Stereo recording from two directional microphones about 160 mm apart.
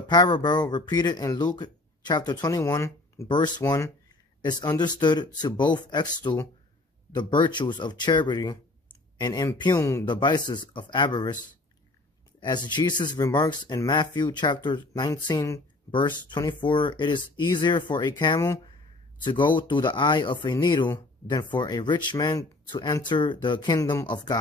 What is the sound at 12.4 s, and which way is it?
Speech, 25° left (ahead or behind).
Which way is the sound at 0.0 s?
25° left (ahead or behind).